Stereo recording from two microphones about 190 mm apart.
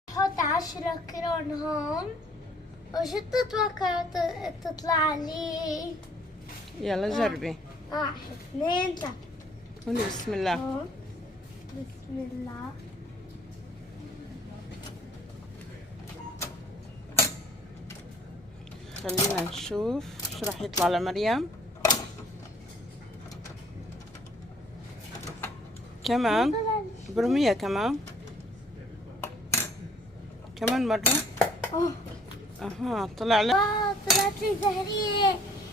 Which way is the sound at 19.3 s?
5° left (ahead or behind).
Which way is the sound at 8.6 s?
25° left (ahead or behind).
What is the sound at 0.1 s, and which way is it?
A woman's voice, 20° left (ahead or behind).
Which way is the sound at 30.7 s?
Centre (ahead or behind).